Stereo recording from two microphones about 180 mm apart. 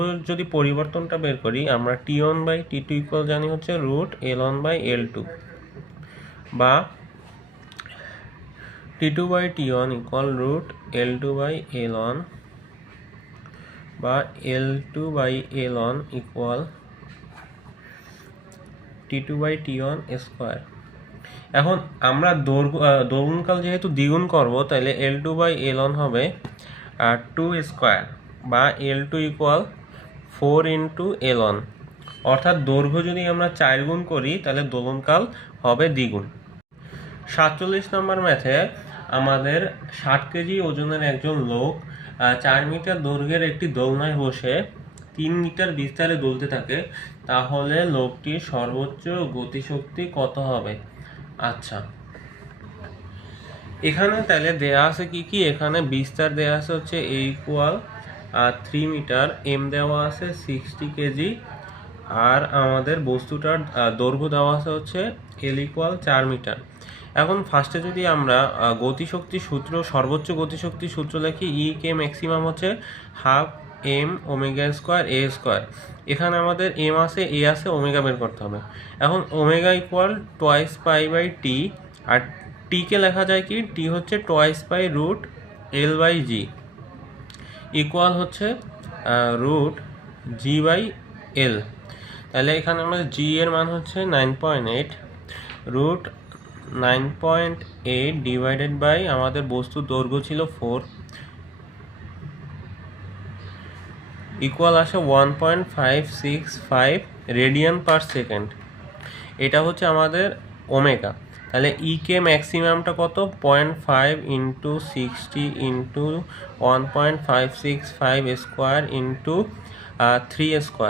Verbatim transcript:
যদি পরিবর্তনটা বের করি আমরা T one by T two equal জানি হচ্ছে root L one by L two, বা টি two by T one equal root L two by L one, বা L two by L one equal T two by T one square. এখন আমরা দৈর্ঘ্য দৈর্ঘ্যকাল যেহেতু দ্বিগুণ করব, তাহলে L two by L one হবে টু স্কোয়ার, বা L two equal four into L one. অর্থাৎ দৈর্ঘ্য যদি আমরা চার গুণ করি তাহলে দোলনকাল হবে দ্বিগুণ। সাতচল্লিশ নম্বর ম্যাথে আমাদের ষাট কেজি ওজনের একজন লোক চার মিটার দৈর্ঘ্যের একটি দোলনায় বসে তিন মিটার বিস্তারে দুলতে থাকে, তাহলে লোকটির সর্বোচ্চ গতিশক্তি কত হবে? আচ্ছা, এখানে তাহলে দেয়া আছে কি কি, এখানে বিস্তার দেয়া আছে হচ্ছে এ ইকুয়াল আর থ্রি মিটার, এম দেওয়া আছে সিক্সটি কেজি, আর আমাদের বস্তুটার দৈর্ঘ্য দেওয়া আছে হচ্ছে এল ইকুয়াল চার মিটার। এখন ফার্স্টে যদি আমরা গতিশক্তি সূত্র সর্বোচ্চ গতিশক্তি সূত্র লিখি, ই কে ম্যাক্সিমাম হচ্ছে হাফ এম ওমেগা স্কোয়ার এ স্কোয়ার। এখানে আমাদের এম আছে এ আছে, ওমেগা বের করতে হবে। এখন omega equal twice pi by T, আর টিকে লেখা যায় কি, টি হচ্ছে twice pi root L by G equal হচ্ছে রুট জি বাই এল। তাহলে এখানে আমাদের জি এর মান হচ্ছে nine point eight, root nine point eight divided by আমাদের বস্তুর দৈর্ঘ্য ছিল ফোর ইকুয়াল আসে one point five six five radian per second. এটা হচ্ছে আমাদের ওমেগা। তাহলে ই কে ম্যাক্সিমামটা কত, point five into sixty into one point five six five square into three square.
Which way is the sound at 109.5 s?
40° left (ahead or behind).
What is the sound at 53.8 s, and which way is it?
Speech, 45° left (ahead or behind).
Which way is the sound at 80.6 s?
40° left (ahead or behind).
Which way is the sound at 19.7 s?
45° left (ahead or behind).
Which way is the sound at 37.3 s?
45° left (ahead or behind).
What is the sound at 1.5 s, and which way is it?
Speech, 45° left (ahead or behind).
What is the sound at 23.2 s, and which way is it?
Speech, 45° left (ahead or behind).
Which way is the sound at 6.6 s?
45° left (ahead or behind).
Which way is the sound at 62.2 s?
45° left (ahead or behind).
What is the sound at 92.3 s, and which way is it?
Speech, 35° left (ahead or behind).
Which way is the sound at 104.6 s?
45° left (ahead or behind).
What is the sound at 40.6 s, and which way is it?
Speech, 45° left (ahead or behind).